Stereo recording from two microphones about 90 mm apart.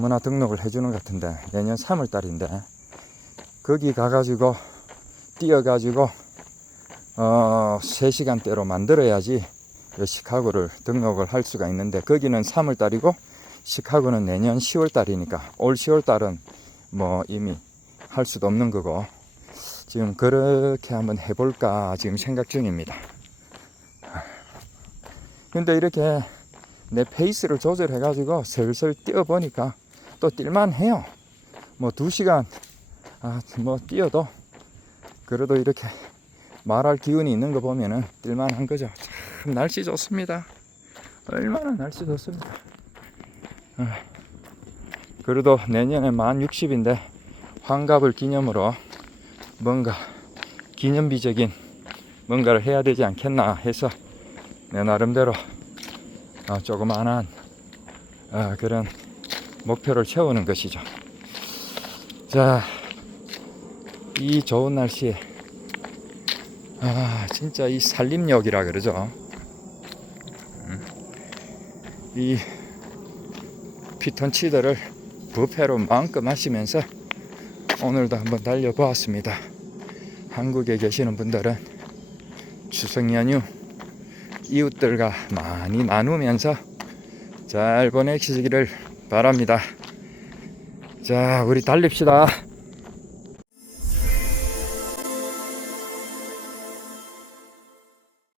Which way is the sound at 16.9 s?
40° right (ahead or behind).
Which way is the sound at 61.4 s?
80° right.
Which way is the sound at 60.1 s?
70° right (ahead or behind).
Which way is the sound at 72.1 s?
30° right (ahead or behind).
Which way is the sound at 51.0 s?
60° right (ahead or behind).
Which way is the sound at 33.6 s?
50° right (ahead or behind).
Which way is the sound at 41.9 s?
35° right (ahead or behind).